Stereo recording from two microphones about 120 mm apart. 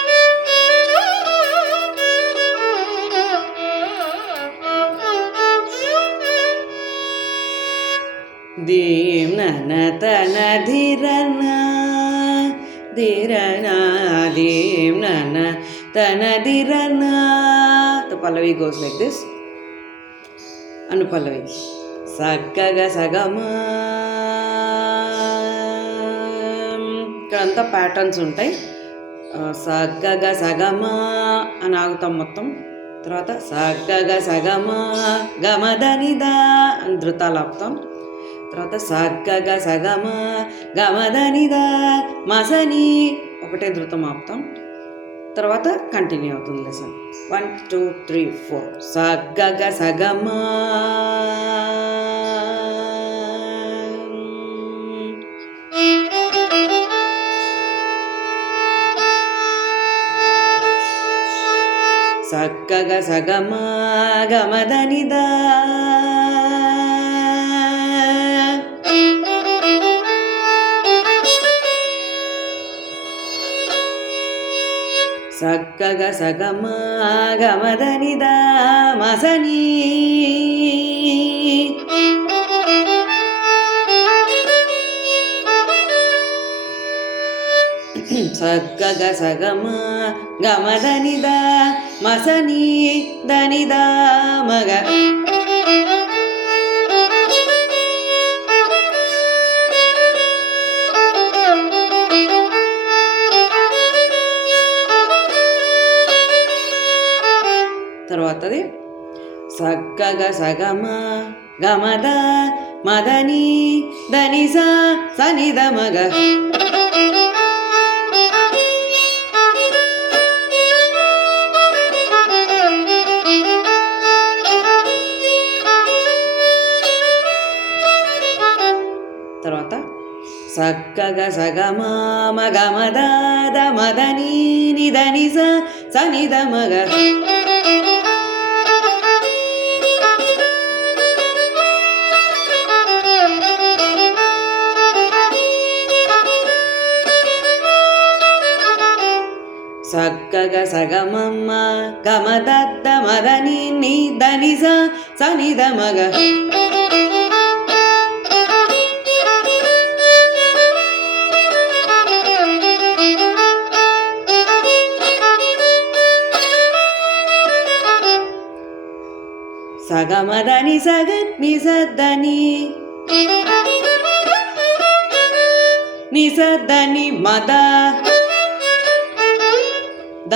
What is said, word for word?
ದೀನನ ತನ ಧಿರನ ಧಿರನ ದೀನನ ತನ ಧಿರನ. The Pallavi goes like this. Anu Pallavi. Saggaga sagama. ఇక్కడంతా ప్యాటర్న్స్ ఉంటాయి. సగ్గగ సగమా అని ఆగుతాం మొత్తం. తర్వాత సగ్గగ సగమా గమదనిదా అని ధృతాలు ఆపుతాం. తర్వాత సగ్గగ సగమా గమదనిదా మసని ఒకటే ధృతం ఆపుతాం. తర్వాత కంటిన్యూ అవుతుంది lesson. One two three four. సగ్గగ సగమా సగ్గగ సగమా గమదనిదా సగ్గగ సగమా గమదనిదా మసని సగ్గగ సగమా గమదనిదా మసని దనిదా మగ తర్వాతది సగ్గగ సగమా గమద మదని దనిసా సనిద మగ తర్వాత సగ్గగ సగమా మగమద మదని నిదనిస సనిద మగ సగ్గగ సగమమ్మ గమదత్త మదని ని దనిస సనిద మగ సగమదని సగ నిసద్దని నిసద్దని మద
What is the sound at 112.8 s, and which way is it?
Music, 60° left (ahead or behind).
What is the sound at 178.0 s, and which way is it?
Violin, 40° left (ahead or behind).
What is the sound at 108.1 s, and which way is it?
Music, 60° left (ahead or behind).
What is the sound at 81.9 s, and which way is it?
Violin, 40° left (ahead or behind).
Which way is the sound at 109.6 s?
60° left (ahead or behind).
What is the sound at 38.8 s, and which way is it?
Music, 60° left (ahead or behind).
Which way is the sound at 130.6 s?
55° left (ahead or behind).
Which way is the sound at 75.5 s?
60° left (ahead or behind).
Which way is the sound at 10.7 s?
65° left (ahead or behind).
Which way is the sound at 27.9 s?
50° left (ahead or behind).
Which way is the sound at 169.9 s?
60° left (ahead or behind).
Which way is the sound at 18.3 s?
65° left (ahead or behind).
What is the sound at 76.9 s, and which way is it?
Music, 60° left (ahead or behind).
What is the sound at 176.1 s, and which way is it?
Music, 60° left (ahead or behind).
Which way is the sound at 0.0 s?
40° left (ahead or behind).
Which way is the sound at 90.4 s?
65° left (ahead or behind).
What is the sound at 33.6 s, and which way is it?
Music, 50° left (ahead or behind).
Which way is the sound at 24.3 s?
65° left (ahead or behind).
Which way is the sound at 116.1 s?
40° left (ahead or behind).